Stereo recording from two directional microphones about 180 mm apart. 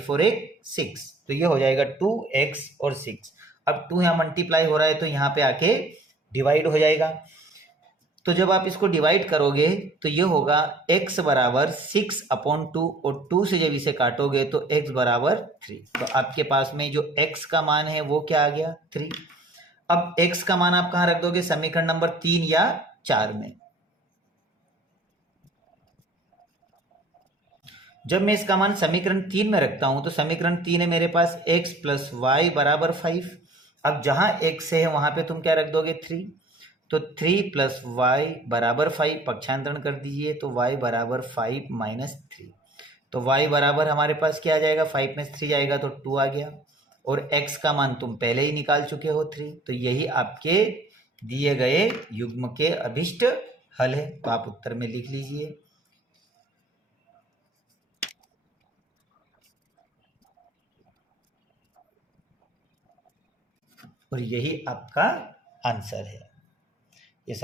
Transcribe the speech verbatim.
Four एक six, तो ये हो जाएगा टू एक्स और सिक्स। अब टू यहाँ मल्टीप्लाई हो रहा है तो यहाँ पे आके डिवाइड हो जाएगा। तो जब आप इसको डिवाइड करोगे तो ये होगा x बराबर सिक्स अपॉन टू, और टू से जब इसे काटोगे तो x बराबर थ्री। तो आपके पास में जो x का मान है वो क्या आ गया, थ्री। अब x का मान आप कहाँ रख दोगे, समीकरण नंबर तीन या चार में। जब मैं इसका मान समीकरण तीन में रखता हूं तो समीकरण तीन है मेरे पास x प्लस वाई बराबर फाइव। अब जहां x है वहां पे तुम क्या रख दोगे, थ्री। तो थ्री प्लस वाई बराबर फाइव, पक्षांतरण कर दीजिए तो y बराबर फाइव माइनस थ्री। तो y बराबर हमारे पास क्या आ जाएगा, फाइव में थ्री जाएगा तो टू आ गया, और x का मान तुम पहले ही निकाल चुके हो थ्री। तो यही आपके दिए गए युग्म के अभिष्ट हल है। तो आप उत्तर में लिख लीजिए। और यही आपका आंसर है।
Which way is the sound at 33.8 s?
15° right (ahead or behind).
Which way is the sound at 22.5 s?
25° right (ahead or behind).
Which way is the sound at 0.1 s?
25° right (ahead or behind).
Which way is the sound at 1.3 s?
10° right (ahead or behind).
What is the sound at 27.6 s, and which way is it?
Speech, 25° right (ahead or behind).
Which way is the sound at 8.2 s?
20° right (ahead or behind).